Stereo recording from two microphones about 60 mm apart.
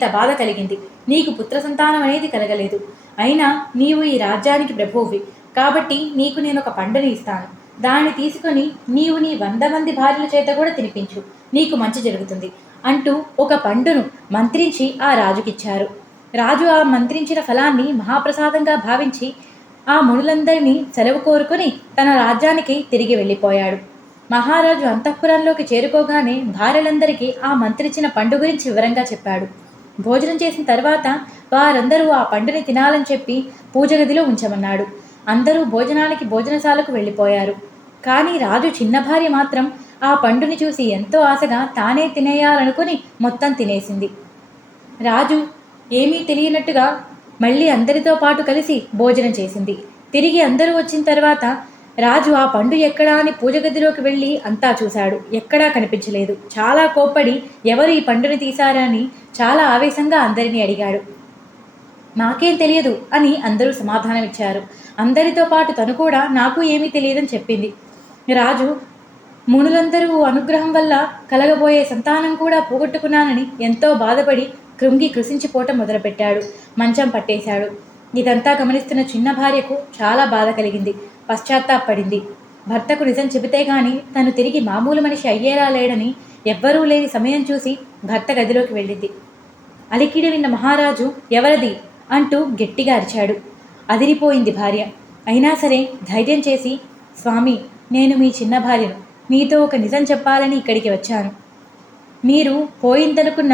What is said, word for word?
ఇంత బాధ కలిగింది. నీకు పుత్ర సంతానం అనేది కలగలేదు. అయినా నీవు ఈ రాజ్యానికి ప్రభువువి కాబట్టి నీకు నేను ఒక పండుని ఇస్తాను. దాన్ని తీసుకొని నీవు నీ వంద మంది భార్యల చేత కూడా తినిపించు, నీకు మంచి జరుగుతుంది అంటూ ఒక పండును మంత్రించి ఆ రాజుకిచ్చారు. రాజు ఆ మంత్రించిన ఫలాన్ని మహాప్రసాదంగా భావించి ఆ మునులందరినీ సెలవు కోరుకొని తన రాజ్యానికి తిరిగి వెళ్ళిపోయాడు. మహారాజు అంతఃపురంలోకి చేరుకోగానే భార్యలందరికీ ఆ మంత్రించిన పండు గురించి వివరంగా చెప్పాడు. భోజనం చేసిన తర్వాత వారందరూ ఆ పండుని తినాలని చెప్పి పూజ గదిలో ఉంచమన్నాడు. అందరూ భోజనానికి భోజనశాలకు వెళ్ళిపోయారు. కానీ రాజు చిన్న భార్య మాత్రం ఆ పండుని చూసి ఎంతో ఆశగా తానే తినేయాలనుకుని మొత్తం తినేసింది. రాజు ఏమీ తెలియనట్టుగా మళ్ళీ అందరితో పాటు కలిసి భోజనం చేసింది. తిరిగి అందరూ వచ్చిన తర్వాత రాజు ఆ పండు ఎక్కడా అని పూజ గదిలోకి వెళ్ళి అంతా చూశాడు. ఎక్కడా కనిపించలేదు. చాలా కోప్పడి ఎవరు ఈ పండుని తీశారని చాలా ఆవేశంగా అందరినీ అడిగాడు. నాకేం తెలియదు అని అందరూ సమాధానం ఇచ్చారు. అందరితో పాటు తను కూడా నాకు ఏమీ తెలియదని చెప్పింది. రాజు మునులందరూ అనుగ్రహం వల్ల కలగబోయే సంతానం కూడా పోగొట్టుకున్నానని ఎంతో బాధపడి కృంగి కృషించిపోవటం మొదలుపెట్టాడు. మంచం పట్టేశాడు. ఇదంతా గమనిస్తున్న చిన్న భార్యకు చాలా బాధ కలిగింది. పశ్చాత్తాపడింది. భర్తకు నిజం చెబితే గాని తను తిరిగి మామూలు మనిషి అయ్యేలా లేడని ఎవ్వరూ లేని సమయం చూసి భర్త గదిలోకి వెళ్ళింది. అలికిడి విన్న మహారాజు ఎవరది అంటూ గట్టిగా అరిచాడు. అదిరిపోయింది భార్య. అయినా సరే ధైర్యం చేసి, స్వామి, నేను మీ చిన్న భార్యను, మీతో ఒక నిజం చెప్పాలని ఇక్కడికి వచ్చాను. మీరు పోయిందనుకున్న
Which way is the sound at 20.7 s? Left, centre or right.
Left.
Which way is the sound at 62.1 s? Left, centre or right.
Left.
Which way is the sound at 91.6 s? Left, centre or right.
Left.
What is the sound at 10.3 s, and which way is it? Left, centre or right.
A woman's voice, left.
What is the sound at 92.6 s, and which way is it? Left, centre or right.
A woman's voice, left.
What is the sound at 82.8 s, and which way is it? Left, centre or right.
A woman's voice, centre.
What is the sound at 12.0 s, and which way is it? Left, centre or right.
A woman's voice, left.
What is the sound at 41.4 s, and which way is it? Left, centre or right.
A woman's voice, left.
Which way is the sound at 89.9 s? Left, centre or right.
Left.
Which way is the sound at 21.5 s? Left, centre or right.
Left.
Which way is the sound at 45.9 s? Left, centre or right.
Left.